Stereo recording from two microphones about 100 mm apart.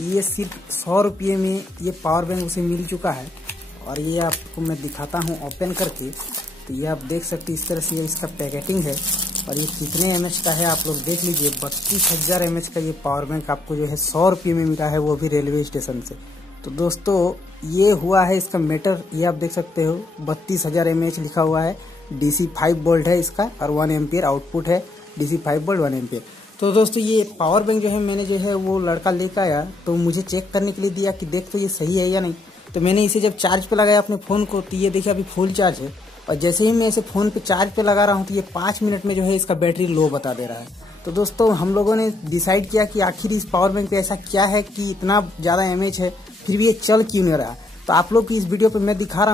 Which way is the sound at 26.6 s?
70° left (ahead or behind).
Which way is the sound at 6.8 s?
30° left (ahead or behind).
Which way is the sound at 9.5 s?
45° left (ahead or behind).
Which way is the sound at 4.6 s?
35° left (ahead or behind).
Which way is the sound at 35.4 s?
50° left (ahead or behind).